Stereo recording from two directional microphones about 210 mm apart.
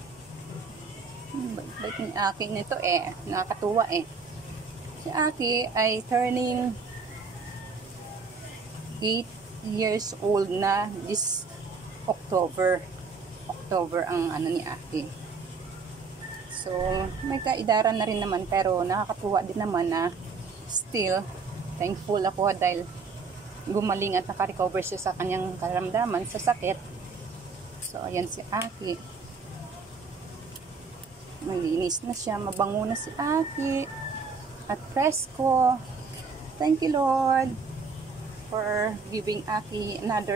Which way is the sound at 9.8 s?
15° right (ahead or behind).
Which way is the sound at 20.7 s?
15° right (ahead or behind).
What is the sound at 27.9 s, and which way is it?
Speech, 15° right (ahead or behind).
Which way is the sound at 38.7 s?
15° right (ahead or behind).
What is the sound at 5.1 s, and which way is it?
A woman's voice, 15° right (ahead or behind).